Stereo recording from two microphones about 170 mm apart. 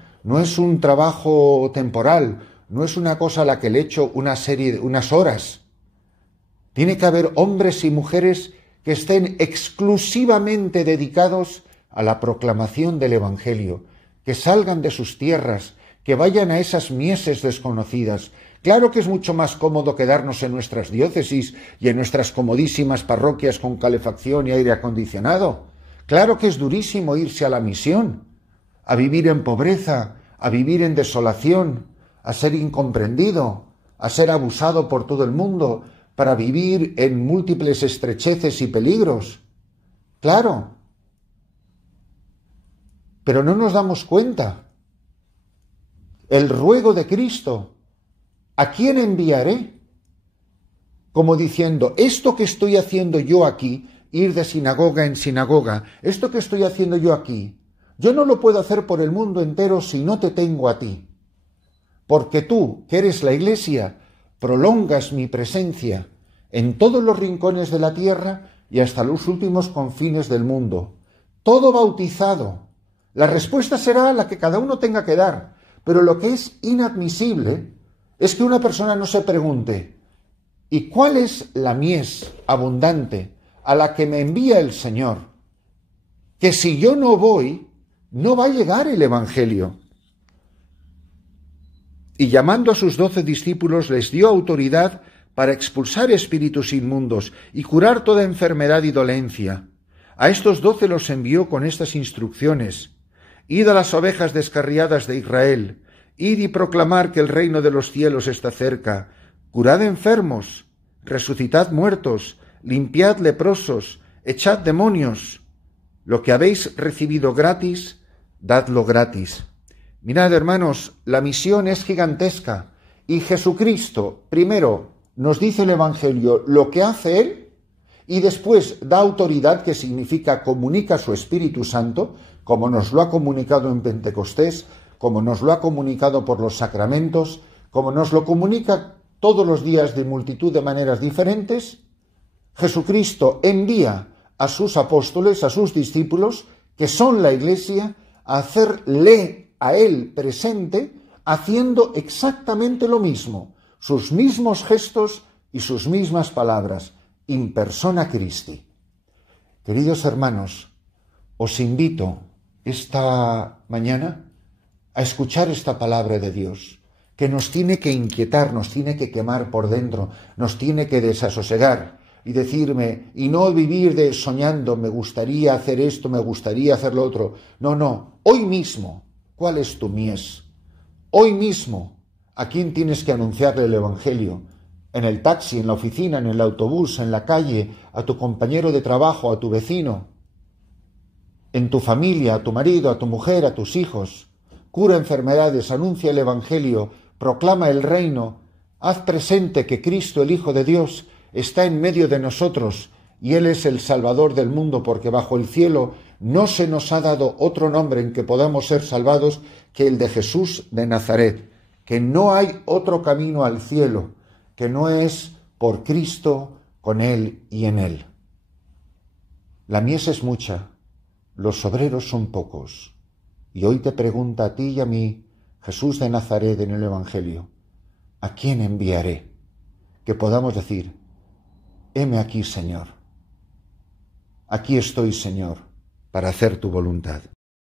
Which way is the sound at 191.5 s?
25° right (ahead or behind).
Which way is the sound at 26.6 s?
20° right (ahead or behind).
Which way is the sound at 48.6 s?
30° right (ahead or behind).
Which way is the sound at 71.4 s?
30° right (ahead or behind).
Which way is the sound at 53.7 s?
30° right (ahead or behind).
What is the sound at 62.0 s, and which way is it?
Speech, 25° right (ahead or behind).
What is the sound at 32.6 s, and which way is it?
Speech, 25° right (ahead or behind).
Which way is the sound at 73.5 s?
10° right (ahead or behind).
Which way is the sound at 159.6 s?
20° right (ahead or behind).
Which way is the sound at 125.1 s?
25° right (ahead or behind).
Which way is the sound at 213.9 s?
20° right (ahead or behind).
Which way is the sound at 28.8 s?
60° right (ahead or behind).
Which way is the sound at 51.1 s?
25° right (ahead or behind).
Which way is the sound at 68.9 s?
15° right (ahead or behind).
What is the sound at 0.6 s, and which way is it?
Speech, 30° right (ahead or behind).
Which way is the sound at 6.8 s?
40° right (ahead or behind).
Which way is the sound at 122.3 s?
10° right (ahead or behind).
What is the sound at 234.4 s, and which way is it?
A man's voice, 25° right (ahead or behind).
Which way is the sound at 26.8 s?
35° right (ahead or behind).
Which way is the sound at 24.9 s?
35° right (ahead or behind).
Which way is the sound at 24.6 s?
15° right (ahead or behind).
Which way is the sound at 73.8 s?
20° right (ahead or behind).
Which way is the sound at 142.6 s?
20° right (ahead or behind).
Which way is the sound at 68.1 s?
35° right (ahead or behind).